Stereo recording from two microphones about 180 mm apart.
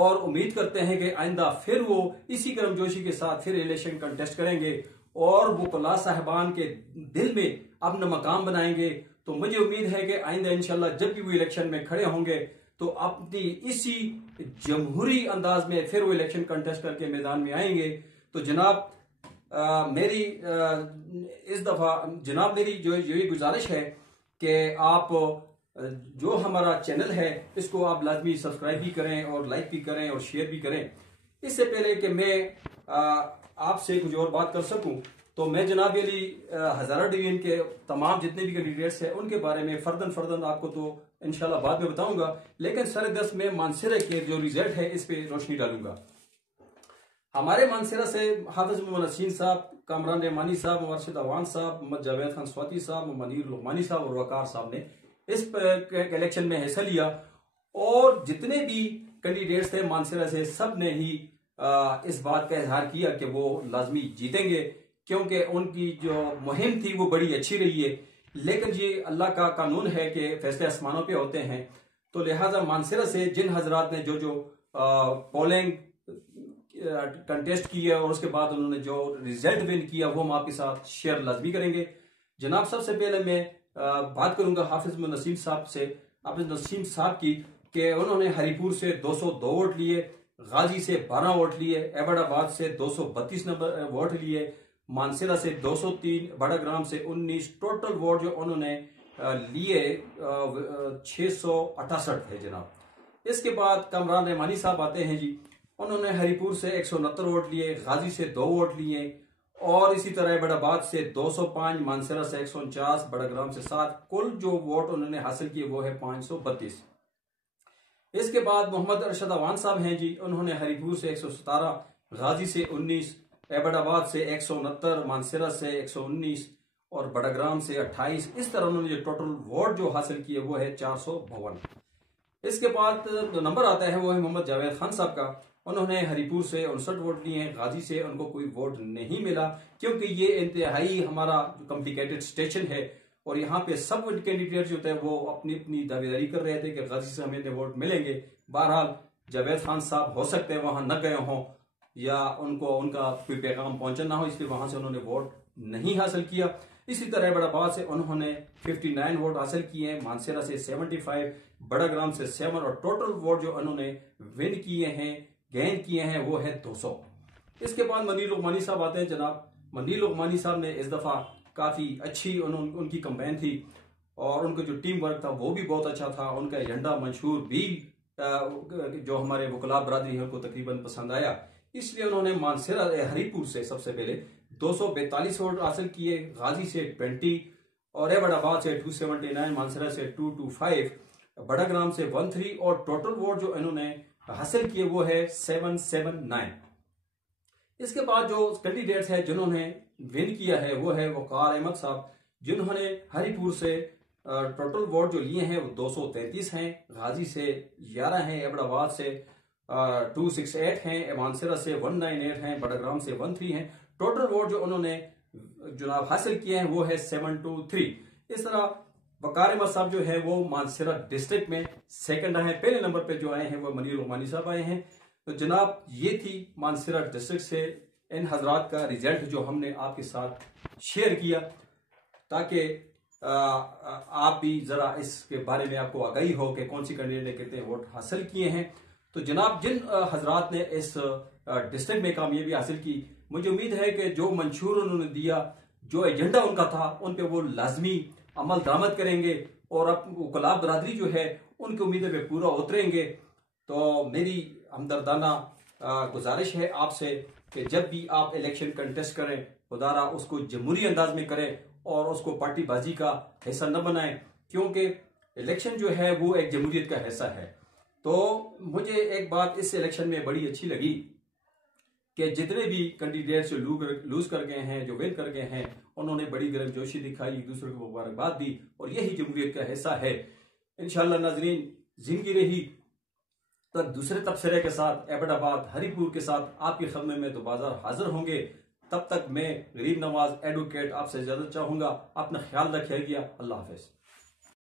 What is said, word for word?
और उम्मीद करते हैं कि आइंदा फिर वो इसी गर्मजोशी के साथ फिर इलेक्शन कंटेस्ट करेंगे और वो कुल्ला साहिबान के दिल में अपना मकाम बनाएंगे। तो मुझे उम्मीद है कि आइंदा इंशाल्लाह जब भी वो इलेक्शन में खड़े होंगे तो अपनी इसी जमहूरी अंदाज में फिर वो इलेक्शन कंटेस्ट करके मैदान में आएंगे। तो जनाब आ, मेरी आ, इस दफा जनाब मेरी जो यही गुजारिश है कि आप जो हमारा चैनल है इसको आप लाजमी सब्सक्राइब भी करें और लाइक भी करें और शेयर भी करें। इससे पहले कि मैं आपसे कुछ और बात कर सकूं तो मैं जनाब अली हजारा डिवीजन के तमाम जितने भी कैंडिडेट्स हैं उनके बारे में फर्दन फर्दन आपको तो इंशाल्लाह बाद में बताऊंगा, लेकिन सर दस में मानसरा के जो रिजल्ट है इस पे रोशनी डालूंगा। हमारे मानसरा से हाफिज मोहम्मद नसीम साहब, कामरान रहमानी साहब, मुर्शिद अवान साहब, मोहम्मद जावेद खान स्वाति साहब, मनीर लुकमानी साहब और वकार साहब ने इस इलेक्शन में हिस्सा लिया और जितने भी कैंडिडेट्स थे मानसरा से सब ने ही आ, इस बात का इजहार किया कि वो लाजमी जीतेंगे क्योंकि उनकी जो मुहिम थी वो बड़ी अच्छी रही है। लेकिन ये अल्लाह का कानून है कि फैसले आसमानों पे होते हैं, तो लिहाजा मानसरा से जिन हजरात ने जो जो पोलिंग कंटेस्ट किया और उसके बाद उन्होंने जो रिजल्ट विन किया वो हम आपके साथ शेयर लाजमी करेंगे। जनाब सबसे पहले मैं आ, बात करूंगा हाफिज मोहम्मद नसीम साहब से हाफिज नसीम साहब की कि उन्होंने हरीपुर से दो सौ दो वोट लिए, गाजी से बारह वोट लिए, एबटाबाद से दो सौ बत्तीस नंबर वोट लिए, मानसरा से दो सौ तीन, बड़ाग्राम से उन्नीस, टोटल वोट जो उन्होंने लिए छह सौ अठासठ है जनाब। इसके बाद कामरान रहमानी साहब आते हैं जी, उन्होंने हरीपुर से एक सौ उनहत्तर वोट लिए, गाजी से दो वोट लिए और इसी तरह बड़ाबाद से दो सौ पांच, मानसरा से एक सौ उनचास, बड़ाग्राम से सात, कुल जो वोट उन्होंने हासिल किए वो है पांच सौ बत्तीस। इसके बाद मोहम्मद अरशद अवान साहब हैं जी, उन्होंने हरीपुर से एक सौ सतारह, गाजी से उन्नीस, एबटाबाद से एक सौ उनहत्तर, मानसरा से एक सौ उन्नीस और बड़ाग्राम से अट्ठाईस। इस तरह उन्होंने जो टोटल वोट जो हासिल किए वो है चार सौ बावन। इसके बाद जो नंबर आता है वो है मोहम्मद जावेद खान साहब का, उन्होंने हरीपुर से उनसठ वोट लिए हैं, गाजी से उनको कोई वोट नहीं मिला क्योंकि ये इंतहाई हमारा कॉम्प्लिकेटेड स्टेशन है और यहाँ पे सब कैंडिडेट जो थे वो अपनी अपनी दावेदारी कर रहे थे कि गाजी से हमें वोट मिलेंगे। बहरहाल जावेद खान साहब हो सकते हैं वहां न गए हों या उनको उनका कोई पैगाम पहुंचा ना हो, इसलिए वहां से उन्होंने वोट नहीं हासिल किया। इसी तरह बड़ाबाद से उन्होंने उनसठ वोट हासिल किए हैं, मानसरा से पचहत्तर, बड़ाग्राम से सात और टोटल वोट जो उन्होंने विन किए हैं, गेन किए हैं वो है दो सौ। इसके बाद मनीर लुकमानी साहब आते हैं जनाब। मनीर लुकमानी साहब ने इस दफा काफी अच्छी उन, उनकी कंपेन थी और उनका जो टीम वर्क था वो भी बहुत अच्छा था। उनका एजेंडा मंशूर भी जो हमारे वकला बरादरी है उनको तकरीबन पसंद आया, इसलिए उन्होंने मानसरा हरीपुर से सबसे पहले दो सौ बैतालीस वोट हासिल किए, गाजी से बीस और एबटाबाद से दो सौ उन्यासी, मानसरा से दो सौ पच्चीस, बड़ाग्राम से तेरह और टोटल वोट जो इन्होंने हासिल किए वो है सात सौ उन्यासी। इसके बाद जो कैंडिडेट्स हैं जिन्होंने विन किया है वो है वकार अहमद साहब, जिन्होंने हरीपुर से टोटल वोट जो लिए हैं वो दो सौ तैंतीस हैं, गाजी से ग्यारह हैं, एबटाबाद से दो सौ अड़सठ हैं, मानसरा से एक सौ अट्ठानवे हैं, बड़ाग्राम से तेरह हैं। टोटल वोट जो उन्होंने जनाब हासिल किए हैं वो है सात सौ तेईस। इस तरह वकार अहमद साहब जो है वो मानसरा डिस्ट्रिक्ट में सेकंड आए हैं। पहले नंबर पे जो आए हैं वो मनीर लुकमानी साहब आए हैं। तो जनाब ये थी मानसरा डिस्ट्रिक्ट से इन हजरात का रिजल्ट जो हमने आपके साथ शेयर किया ताकि आप भी जरा इसके बारे में आपको आगाही हो कि कौन सी कैंडिडेट ने कितने वोट हासिल किए हैं। तो जनाब जिन हजरात ने इस डिस्ट्रिक्ट में कामयाबी हासिल की, मुझे उम्मीद है कि जो मंशूर उन्होंने दिया, जो एजेंडा उनका था, उन पे वो लाजमी अमल दरामद करेंगे और अब वकला बरादरी जो है उनकी उम्मीदें पे पूरा उतरेंगे। तो मेरी हमदर्दाना गुजारिश है आपसे कि जब भी आप इलेक्शन कंटेस्ट करें खुदारा उसको जमहूरी अंदाज में करें और उसको पार्टीबाजी का हिस्सा न बनाएं, क्योंकि इलेक्शन जो है वो एक जमहूरियत का हिस्सा है। तो मुझे एक बात इस इलेक्शन में बड़ी अच्छी लगी कि जितने भी कैंडिडेट्स जो लूज कर गए हैं, जो विन कर गए हैं, उन्होंने बड़ी गर्मजोशी दिखाई, एक दूसरे को मुबारकबाद दी और यही जमहूरियत का हिस्सा है। इंशाअल्लाह नाजरीन, जिंदगी रही तब दूसरे तबसरे के साथ एबटाबाद हरीपुर के साथ आपकी खदमत में दोबारा हाजिर होंगे। तब तक मैं गरीब नवाज एडवोकेट आपसे इजाजत चाहूंगा। अपना ख्याल रखिएगा। अल्लाह हाफिज।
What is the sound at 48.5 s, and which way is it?
Speech, 20° right (ahead or behind).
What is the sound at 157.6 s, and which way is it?
Speech, 20° right (ahead or behind).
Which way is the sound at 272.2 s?
20° right (ahead or behind).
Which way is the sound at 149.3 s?
20° right (ahead or behind).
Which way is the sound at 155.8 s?
20° right (ahead or behind).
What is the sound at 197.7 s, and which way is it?
Speech, 20° right (ahead or behind).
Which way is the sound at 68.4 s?
20° right (ahead or behind).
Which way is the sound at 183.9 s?
20° right (ahead or behind).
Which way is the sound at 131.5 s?
Centre (ahead or behind).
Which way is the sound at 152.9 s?
20° right (ahead or behind).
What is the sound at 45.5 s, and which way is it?
Speech, 20° right (ahead or behind).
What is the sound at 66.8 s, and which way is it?
Speech, 20° right (ahead or behind).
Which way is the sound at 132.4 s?
20° right (ahead or behind).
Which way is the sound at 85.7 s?
15° right (ahead or behind).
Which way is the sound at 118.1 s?
20° right (ahead or behind).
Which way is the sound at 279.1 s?
20° right (ahead or behind).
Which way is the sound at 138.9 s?
20° right (ahead or behind).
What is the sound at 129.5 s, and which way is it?
A man's voice, 20° right (ahead or behind).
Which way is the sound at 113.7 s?
20° right (ahead or behind).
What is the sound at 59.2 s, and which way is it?
Speech, 15° right (ahead or behind).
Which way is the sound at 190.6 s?
20° right (ahead or behind).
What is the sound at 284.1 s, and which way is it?
A man's voice, 20° right (ahead or behind).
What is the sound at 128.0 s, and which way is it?
A man's voice, 20° right (ahead or behind).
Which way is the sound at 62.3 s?
20° right (ahead or behind).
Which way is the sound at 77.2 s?
20° right (ahead or behind).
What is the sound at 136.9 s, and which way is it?
Speech, 20° right (ahead or behind).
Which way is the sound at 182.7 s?
20° right (ahead or behind).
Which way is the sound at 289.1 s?
20° right (ahead or behind).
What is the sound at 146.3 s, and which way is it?
Speech, 20° right (ahead or behind).